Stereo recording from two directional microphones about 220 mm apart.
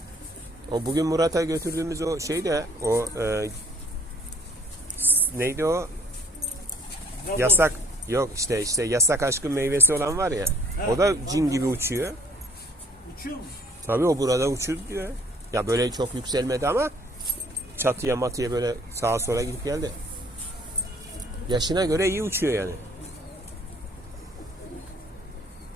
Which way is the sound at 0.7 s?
20° right (ahead or behind).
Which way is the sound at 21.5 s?
20° right (ahead or behind).